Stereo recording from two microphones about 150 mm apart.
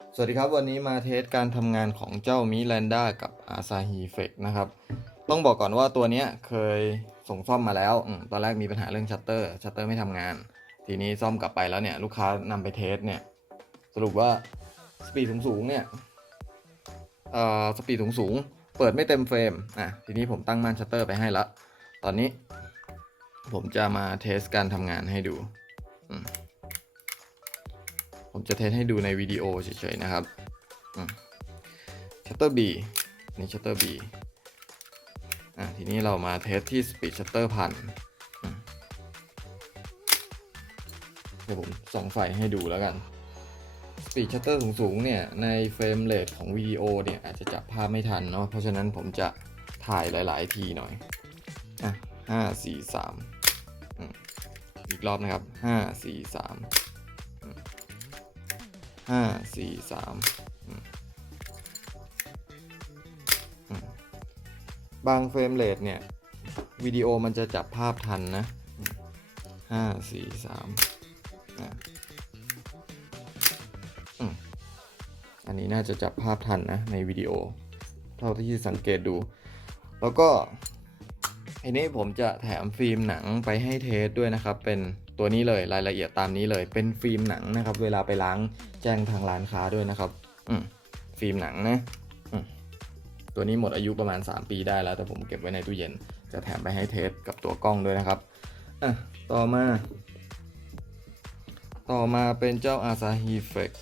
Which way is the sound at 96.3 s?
20° right (ahead or behind).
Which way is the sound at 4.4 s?
15° right (ahead or behind).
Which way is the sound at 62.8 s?
Centre (ahead or behind).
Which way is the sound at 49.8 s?
15° right (ahead or behind).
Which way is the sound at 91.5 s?
10° right (ahead or behind).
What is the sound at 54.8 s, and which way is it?
Speech, centre (ahead or behind).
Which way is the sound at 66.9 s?
30° right (ahead or behind).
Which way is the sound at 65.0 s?
25° right (ahead or behind).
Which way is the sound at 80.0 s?
25° right (ahead or behind).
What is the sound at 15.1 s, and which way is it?
Speech, 60° right (ahead or behind).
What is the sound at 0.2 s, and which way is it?
Speech, 20° right (ahead or behind).